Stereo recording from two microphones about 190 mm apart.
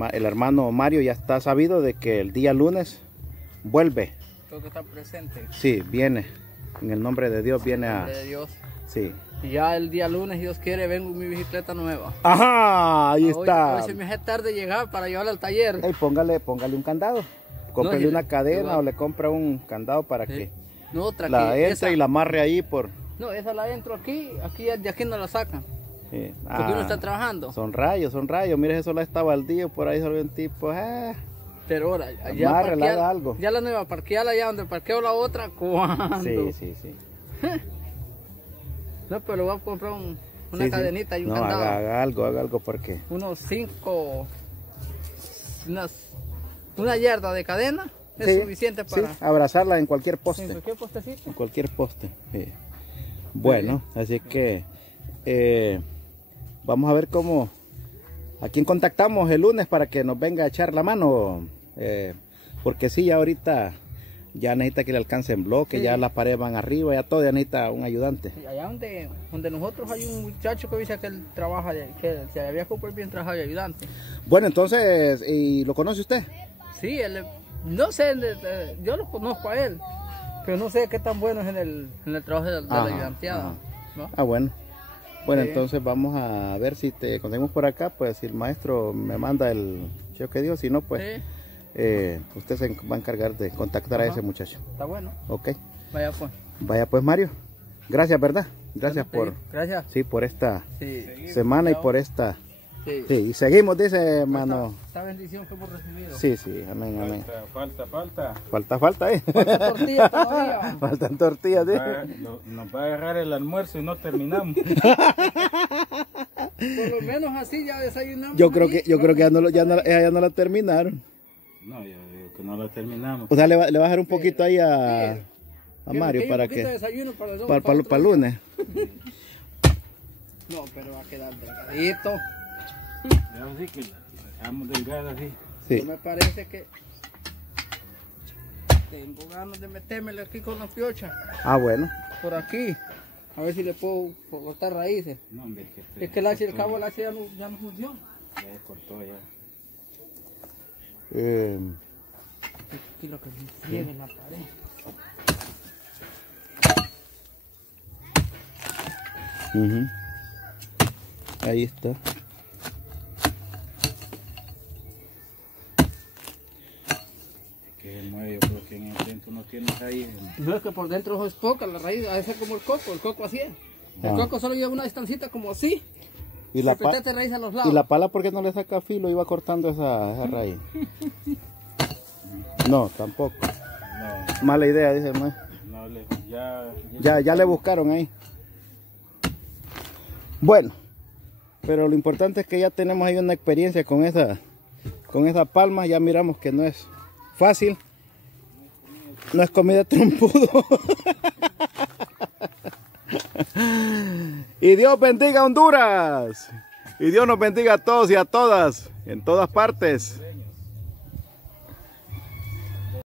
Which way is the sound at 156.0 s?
55° right (ahead or behind).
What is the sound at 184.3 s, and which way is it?
Speech, 15° left (ahead or behind).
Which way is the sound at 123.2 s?
40° left (ahead or behind).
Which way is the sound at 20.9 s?
Centre (ahead or behind).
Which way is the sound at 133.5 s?
15° right (ahead or behind).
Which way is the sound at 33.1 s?
15° left (ahead or behind).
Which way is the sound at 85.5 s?
30° left (ahead or behind).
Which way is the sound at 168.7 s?
60° right (ahead or behind).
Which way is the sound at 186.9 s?
20° left (ahead or behind).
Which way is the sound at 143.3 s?
40° left (ahead or behind).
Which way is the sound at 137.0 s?
10° right (ahead or behind).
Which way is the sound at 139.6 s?
Centre (ahead or behind).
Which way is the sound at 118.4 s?
40° left (ahead or behind).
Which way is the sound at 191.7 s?
40° left (ahead or behind).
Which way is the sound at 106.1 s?
25° left (ahead or behind).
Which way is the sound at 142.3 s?
5° right (ahead or behind).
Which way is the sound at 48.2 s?
15° left (ahead or behind).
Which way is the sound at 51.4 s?
35° left (ahead or behind).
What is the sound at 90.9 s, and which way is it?
Speech, centre (ahead or behind).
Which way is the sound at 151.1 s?
40° left (ahead or behind).